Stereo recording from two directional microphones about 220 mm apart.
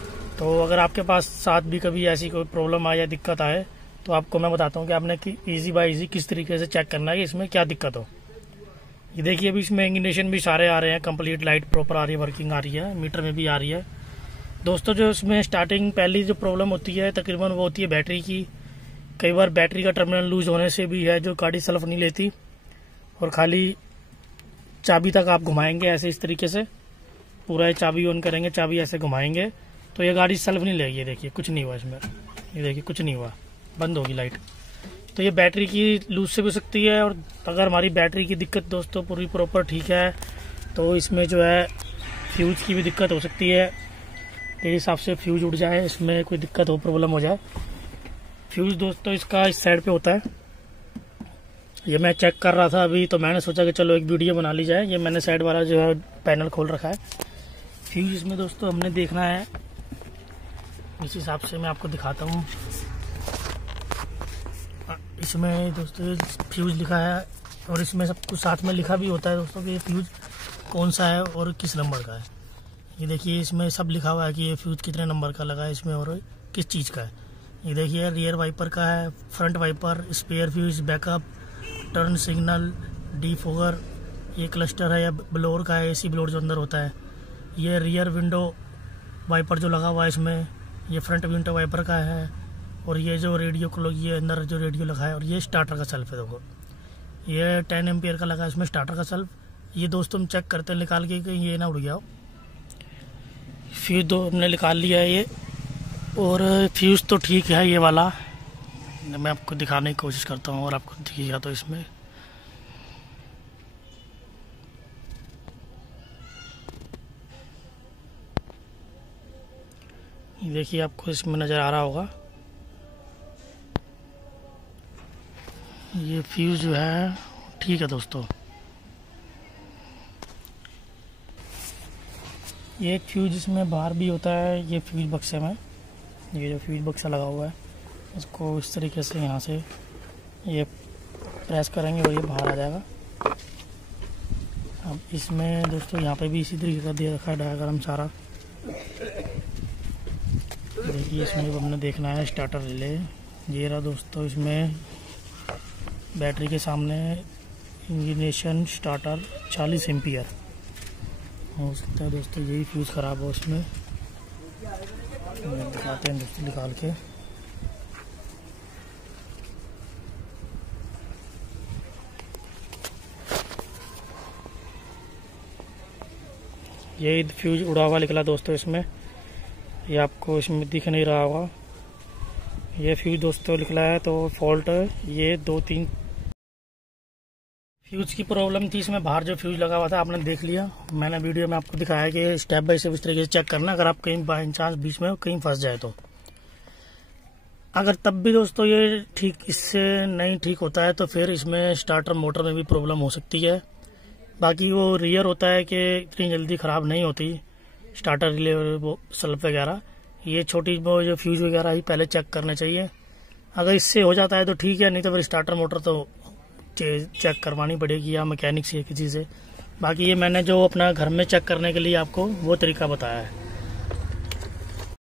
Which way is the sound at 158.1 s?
5° left (ahead or behind).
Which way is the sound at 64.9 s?
20° left (ahead or behind).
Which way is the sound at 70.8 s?
30° left (ahead or behind).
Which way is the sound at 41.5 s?
Centre (ahead or behind).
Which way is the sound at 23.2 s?
15° left (ahead or behind).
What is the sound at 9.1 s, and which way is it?
A man's voice, 10° left (ahead or behind).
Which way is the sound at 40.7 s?
15° left (ahead or behind).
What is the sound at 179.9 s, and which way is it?
Speech, 10° left (ahead or behind).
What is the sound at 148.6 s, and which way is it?
Speech, 25° right (ahead or behind).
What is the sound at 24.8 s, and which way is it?
Speech, 15° left (ahead or behind).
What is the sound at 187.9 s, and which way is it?
Speech, centre (ahead or behind).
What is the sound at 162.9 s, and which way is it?
Speech, 5° left (ahead or behind).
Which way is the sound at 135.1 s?
5° left (ahead or behind).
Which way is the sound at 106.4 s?
Centre (ahead or behind).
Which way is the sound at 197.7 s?
10° left (ahead or behind).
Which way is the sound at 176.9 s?
5° left (ahead or behind).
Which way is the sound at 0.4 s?
10° left (ahead or behind).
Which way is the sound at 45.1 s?
10° right (ahead or behind).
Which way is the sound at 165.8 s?
10° left (ahead or behind).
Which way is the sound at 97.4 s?
35° left (ahead or behind).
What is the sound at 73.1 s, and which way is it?
Speech, 25° left (ahead or behind).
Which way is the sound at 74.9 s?
30° left (ahead or behind).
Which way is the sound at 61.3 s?
10° left (ahead or behind).